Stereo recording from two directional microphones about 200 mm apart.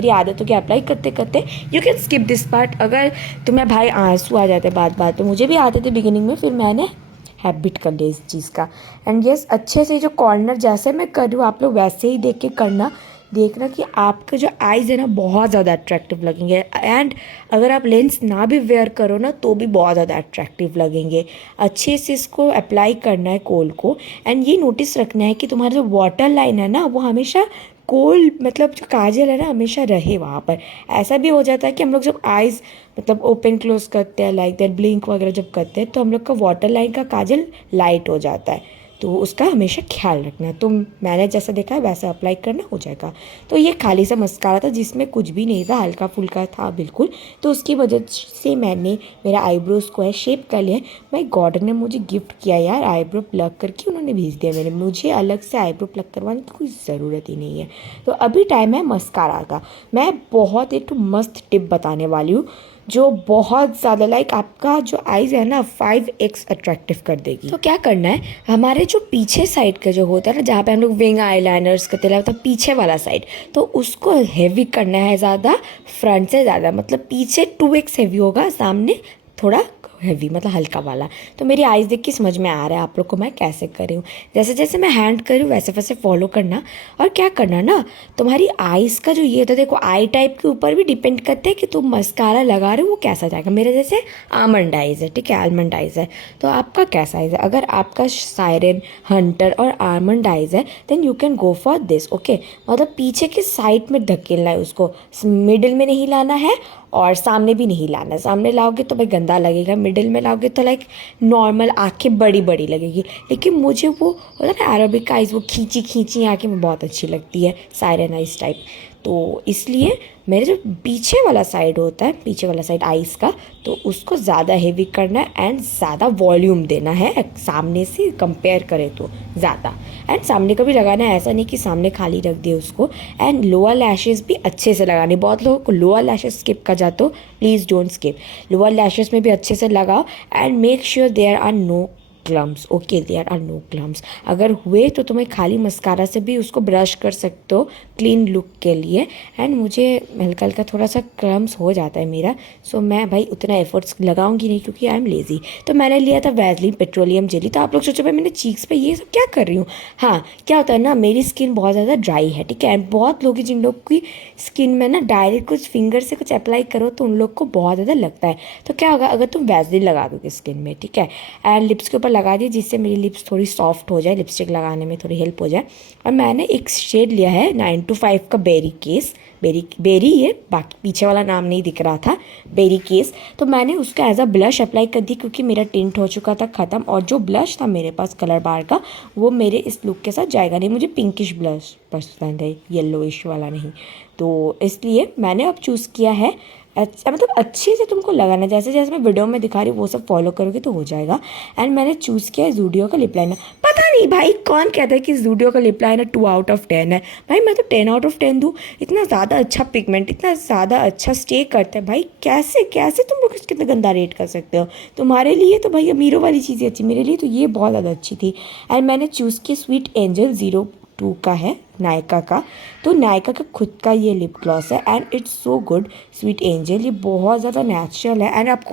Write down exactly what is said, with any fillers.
आदतों की अप्लाई करते करते you can skip this part. अगर तुम्हें भाई आंसू आ जाते बात बात तो मुझे भी आते थे बिगिनिंग में, फिर मैंने हैबिट कर लिया इस चीज़ का। एंड यस, अच्छे से जो कॉर्नर जैसे मैं कर रही हूँ आप लोग वैसे ही देख के करना, देखना कि आपके जो आईज़ है ना बहुत ज़्यादा अट्रैक्टिव लगेंगे। एंड अगर आप लेंस ना भी वेयर करो ना तो भी बहुत ज़्यादा अट्रैक्टिव लगेंगे। अच्छे से इसको अप्लाई करना है कोल को। एंड ये नोटिस रखना है कि तुम्हारा जो वाटर लाइन है ना वो हमेशा कोल मतलब जो काजल है ना हमेशा रहे वहाँ पर। ऐसा भी हो जाता है कि हम लोग जब आइज़ मतलब ओपन क्लोज करते हैं लाइक दैट ब्लिंक वगैरह जब करते हैं तो हम लोग का वाटर लाइन का काजल लाइट हो जाता है, तो उसका हमेशा ख्याल रखना। तो मैंने जैसा देखा है वैसा अप्लाई करना हो जाएगा। तो ये खाली सा मस्कारा था जिसमें कुछ भी नहीं था, हल्का फुल्का था बिल्कुल, तो उसकी वजह से मैंने मेरा आईब्रोज को है शेप कर लिया। माय गॉड ने मुझे गिफ्ट किया यार आईब्रो प्लग करके उन्होंने भेज दिया मैंने, मुझे अलग से आईब्रो प्लग करवाने की कोई ज़रूरत ही नहीं है। तो अभी टाइम है मस्कारा का। मैं बहुत एक मस्त टिप बताने वाली हूँ जो बहुत ज़्यादा लाइक आपका जो आईज़ है ना फाइव एक्स अट्रैक्टिव कर देगी। तो क्या करना है, हमारे जो पीछे साइड का जो होता है ना जहाँ पे हम लोग विंग आईलाइनर्स करते रहते हैं पीछे वाला साइड, तो उसको हैवी करना है ज़्यादा, फ्रंट से ज़्यादा, मतलब पीछे टू एक्स हैवी होगा, सामने थोड़ा हैवी मतलब हल्का वाला। तो मेरी आइज़ देख के समझ में आ रहा है आप लोग को मैं कैसे कर रही हूँ। जैसे जैसे मैं हैंड कर रही हूँ वैसे वैसे फॉलो करना। और क्या करना ना, तुम्हारी आइज़ का जो ये होता है देखो आई टाइप के ऊपर भी डिपेंड करते हैं कि तुम मस्कारा लगा रहे हो वो कैसा जाएगा। मेरे जैसे आमंड आइज़ है, ठीक है, आलमंड आइज़ है, तो आपका कैसा आइज़ है? अगर आपका सायरन, हंटर और आलमंड आइज़ है then you can go for this. Okay, मतलब पीछे के साइड में धकेलना है उसको, मिडिल में नहीं लाना है और सामने भी नहीं लाना है। सामने लाओगे तो भाई गंदा लगेगा, मिडिल में लाओगे तो लाइक नॉर्मल आंखें बड़ी बड़ी लगेगी। लेकिन मुझे वो होता है ना अरेबिक आइज़, वो खींची खींची आंखें में बहुत अच्छी लगती है, सायरन आइज़ टाइप। तो इसलिए मेरे जो पीछे वाला साइड होता है, पीछे वाला साइड आइज़ का, तो उसको ज़्यादा हेवी करना है एंड ज़्यादा वॉल्यूम देना है सामने से कंपेयर करें तो ज़्यादा। एंड सामने का भी लगाना है, ऐसा नहीं कि सामने खाली रख दिए उसको। एंड लोअर लैशेस भी अच्छे से लगाने। बहुत लोगों को लोअर लैशेस स्किप कर जाते हो, please don't skip. Lower lashes में भी अच्छे से लगाओ and make sure there are no clumps. Okay, there are no clumps. अगर हुए तो तुम्हें खाली मस्कारा से भी उसको ब्रश कर सकते हो क्लीन लुक के लिए। एंड मुझे हल्का हल्का थोड़ा सा क्लम्स हो जाता है मेरा, सो मैं भाई उतना एफर्ट्स लगाऊंगी नहीं क्योंकि आई एम लेज़ी। तो मैंने लिया था वैसलीन पेट्रोलियम जेली। तो आप लोग सोचो भाई मैंने चीक्स पे ये सब क्या कर रही हूँ। हाँ, क्या होता है ना, मेरी स्किन बहुत ज़्यादा ड्राई है, ठीक है। बहुत लोग जिन लोग की स्किन में ना डायरेक्ट कुछ फिंगर से कुछ अप्लाई करो तो उन लोग को बहुत ज़्यादा लगता है। तो क्या होगा, अगर तुम वैसलीन लगा दोगे स्किन में, ठीक है, एंड लिप्स के ऊपर लगा दिए जिससे मेरी लिप्स थोड़ी सॉफ्ट हो जाए, लिपस्टिक लगाने में थोड़ी हेल्प हो जाए। और मैंने एक शेड लिया है नाइन टू फाइव का बेरी केस, बेरी बेरी ये बाकी पीछे वाला नाम नहीं दिख रहा था, बेरी केस। तो मैंने उसका एज अ ब्लश अप्लाई कर दी क्योंकि मेरा टिंट हो चुका था ख़त्म, और जो ब्लश था मेरे पास कलर बार का वो मेरे इस लुक के साथ जाएगा नहीं। मुझे पिंकिश ब्लश पसंद है, येलोइश वाला नहीं। तो इसलिए मैंने अब चूज़ किया है अच्छा, मतलब अच्छे से तुमको लगाना, जैसे जैसे मैं वीडियो में दिखा रही हूँ वो सब फॉलो करोगे तो हो जाएगा। एंड मैंने चूज़ किया है ज़ूडियो का लिप लाइनर। पता नहीं भाई कौन कहता है कि ज़ूडियो का lip liner two out of ten है। भाई मैं तो टेन आउट ऑफ टेन दूँ, इतना ज़्यादा अच्छा पिगमेंट, इतना ज़्यादा अच्छा स्टे करता है भाई। कैसे कैसे तुम लोग कितना गंदा रेट कर सकते हो। तुम्हारे लिए तो भाई अमीरों वाली चीज़ें अच्छी, मेरे लिए तो ये बहुत ज़्यादा अच्छी थी। एंड मैंने चूज़ किया स्वीट एंजल ज़ीरो टू का है, नायका का। तो नायका का खुद का ये लिप ग्लॉस है and it's so good, sweet angel. ये बहुत ज़्यादा नेचुरल है एंड आपको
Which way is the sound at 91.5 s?
35° right (ahead or behind).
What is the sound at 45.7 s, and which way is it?
A woman's voice, 35° right (ahead or behind).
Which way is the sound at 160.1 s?
35° right (ahead or behind).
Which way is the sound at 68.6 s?
40° right (ahead or behind).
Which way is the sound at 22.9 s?
40° right (ahead or behind).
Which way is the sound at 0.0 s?
30° right (ahead or behind).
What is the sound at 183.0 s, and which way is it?
A woman's voice, 25° right (ahead or behind).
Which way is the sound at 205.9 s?
50° right (ahead or behind).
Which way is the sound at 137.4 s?
35° right (ahead or behind).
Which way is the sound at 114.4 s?
40° right (ahead or behind).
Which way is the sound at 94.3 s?
50° right (ahead or behind).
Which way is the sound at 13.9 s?
35° right (ahead or behind).